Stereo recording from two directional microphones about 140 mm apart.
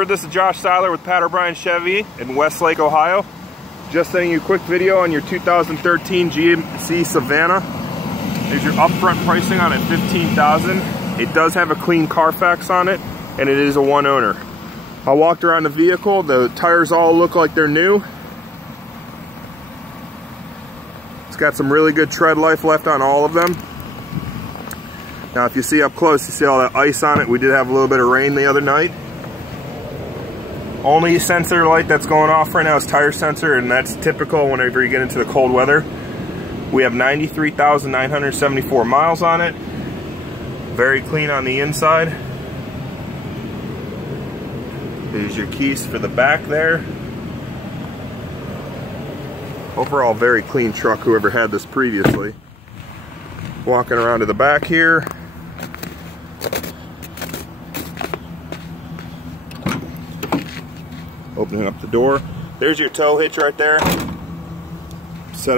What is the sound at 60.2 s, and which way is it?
Vehicle, 90° left.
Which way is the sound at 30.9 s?
15° right (ahead or behind).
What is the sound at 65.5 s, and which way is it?
Speech, 60° right (ahead or behind).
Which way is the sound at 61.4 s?
60° right (ahead or behind).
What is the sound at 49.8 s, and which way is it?
Speech, 15° right (ahead or behind).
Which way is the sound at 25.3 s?
25° right (ahead or behind).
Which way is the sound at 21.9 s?
20° right (ahead or behind).